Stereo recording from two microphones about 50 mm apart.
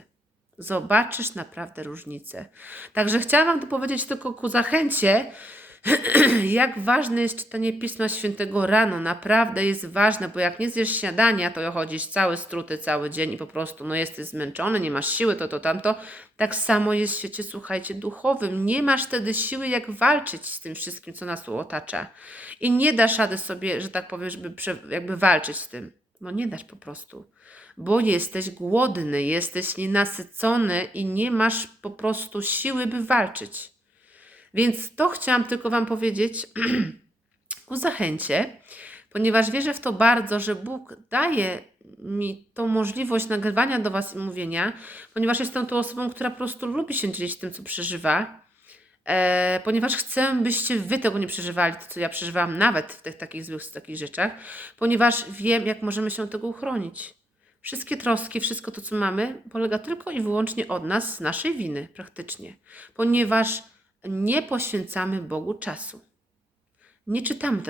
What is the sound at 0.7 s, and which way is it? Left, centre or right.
Speech, right.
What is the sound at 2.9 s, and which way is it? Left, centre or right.
A woman's voice, right.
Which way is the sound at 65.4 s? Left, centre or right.
Right.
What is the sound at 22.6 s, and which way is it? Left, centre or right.
A woman's voice, right.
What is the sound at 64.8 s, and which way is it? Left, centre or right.
Speech, right.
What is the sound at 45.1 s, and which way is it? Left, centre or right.
Speech, right.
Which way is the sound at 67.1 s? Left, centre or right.
Right.